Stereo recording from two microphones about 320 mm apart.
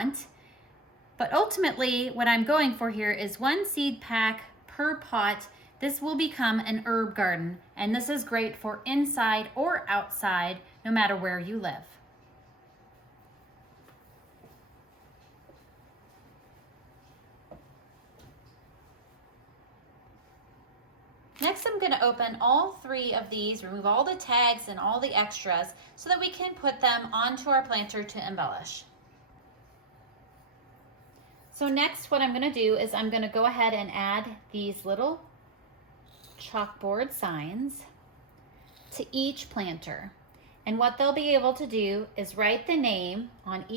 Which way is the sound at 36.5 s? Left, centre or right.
Centre.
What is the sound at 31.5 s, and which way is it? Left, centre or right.
A woman's voice, right.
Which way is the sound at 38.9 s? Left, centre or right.
Centre.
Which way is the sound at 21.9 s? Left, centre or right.
Centre.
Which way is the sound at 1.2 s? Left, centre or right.
Centre.